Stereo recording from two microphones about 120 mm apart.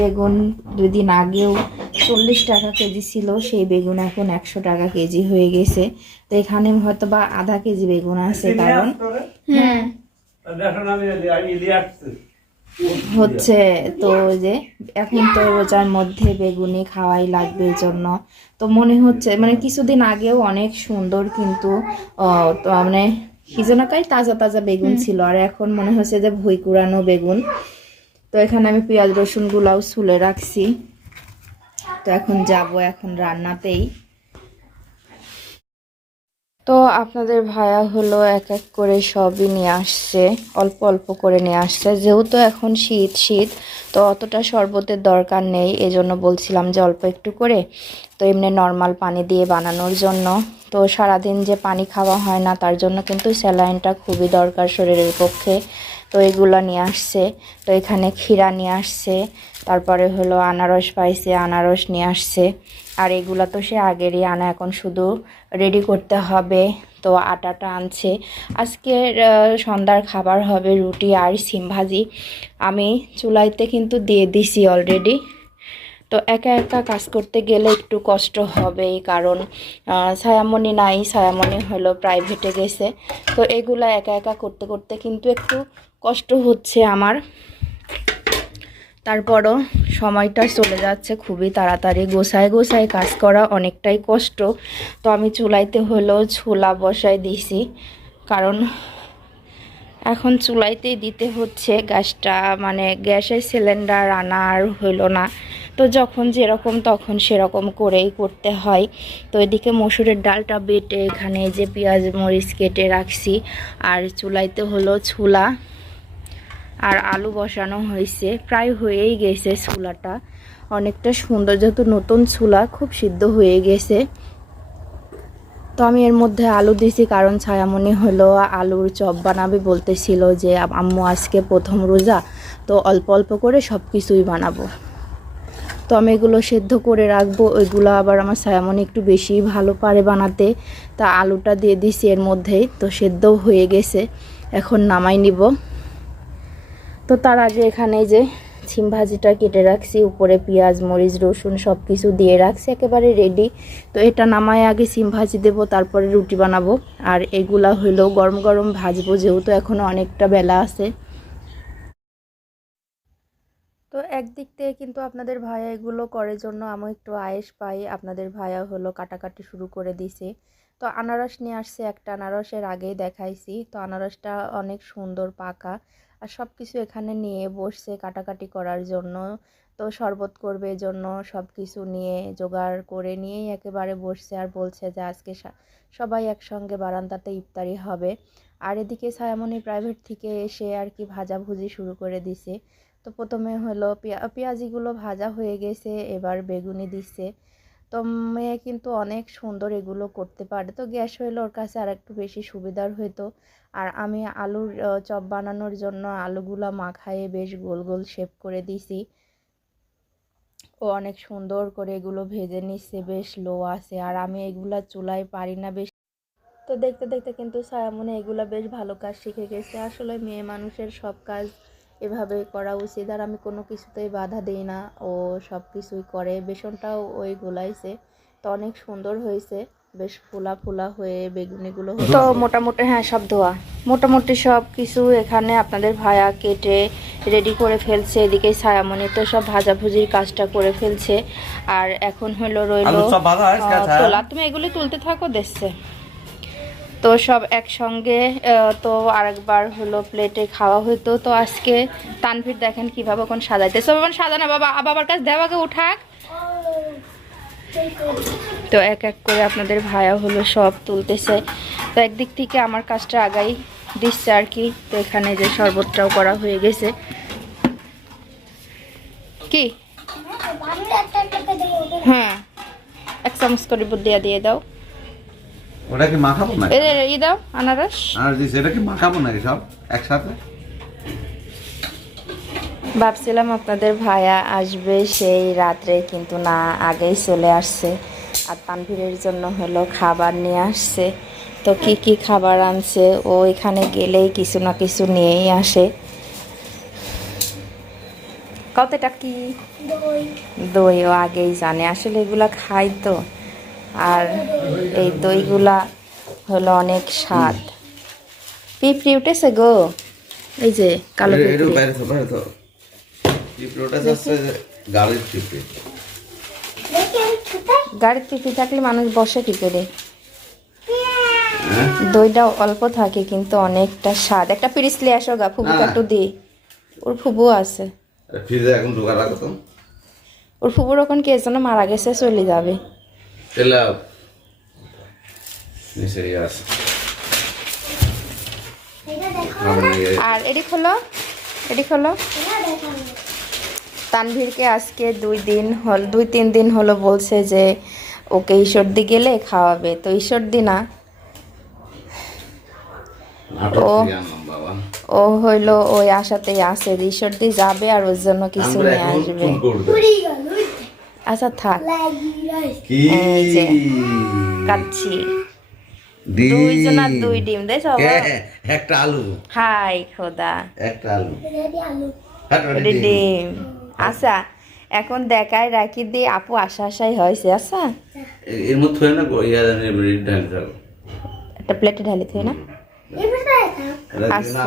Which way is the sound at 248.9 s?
35° left (ahead or behind).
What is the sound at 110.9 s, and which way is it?
A woman's voice, 30° left (ahead or behind).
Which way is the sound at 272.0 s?
55° left (ahead or behind).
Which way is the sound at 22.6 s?
45° right (ahead or behind).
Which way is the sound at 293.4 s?
15° left (ahead or behind).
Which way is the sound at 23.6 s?
65° right (ahead or behind).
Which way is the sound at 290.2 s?
20° left (ahead or behind).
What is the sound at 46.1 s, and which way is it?
Speech, 10° left (ahead or behind).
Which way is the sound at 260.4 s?
45° left (ahead or behind).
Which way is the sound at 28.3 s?
60° right (ahead or behind).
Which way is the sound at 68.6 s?
40° left (ahead or behind).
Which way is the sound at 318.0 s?
30° left (ahead or behind).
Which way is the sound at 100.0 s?
50° left (ahead or behind).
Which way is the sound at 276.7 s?
50° left (ahead or behind).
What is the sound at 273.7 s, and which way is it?
Speech, 40° left (ahead or behind).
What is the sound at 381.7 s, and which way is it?
A woman's voice, 35° left (ahead or behind).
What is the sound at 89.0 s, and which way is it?
Speech, 35° left (ahead or behind).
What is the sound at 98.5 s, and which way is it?
A woman's voice, 55° left (ahead or behind).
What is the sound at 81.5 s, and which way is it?
Speech, 25° left (ahead or behind).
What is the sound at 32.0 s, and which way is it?
A woman's voice, 90° right.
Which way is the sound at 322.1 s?
30° left (ahead or behind).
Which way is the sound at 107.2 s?
40° left (ahead or behind).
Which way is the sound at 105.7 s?
50° left (ahead or behind).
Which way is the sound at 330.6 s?
35° left (ahead or behind).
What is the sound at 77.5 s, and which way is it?
Speech, 45° left (ahead or behind).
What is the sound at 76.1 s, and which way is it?
Speech, 30° left (ahead or behind).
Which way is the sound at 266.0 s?
20° left (ahead or behind).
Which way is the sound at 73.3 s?
90° left.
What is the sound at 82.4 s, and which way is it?
Speech, 35° left (ahead or behind).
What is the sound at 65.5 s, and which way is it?
A woman's voice, 30° left (ahead or behind).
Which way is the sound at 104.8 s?
55° left (ahead or behind).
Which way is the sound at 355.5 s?
25° left (ahead or behind).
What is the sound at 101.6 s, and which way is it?
A woman's voice, 25° left (ahead or behind).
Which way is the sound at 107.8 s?
60° left (ahead or behind).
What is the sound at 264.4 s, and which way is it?
A woman's voice, 40° left (ahead or behind).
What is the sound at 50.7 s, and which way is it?
A woman's voice, 35° left (ahead or behind).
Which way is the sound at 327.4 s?
35° left (ahead or behind).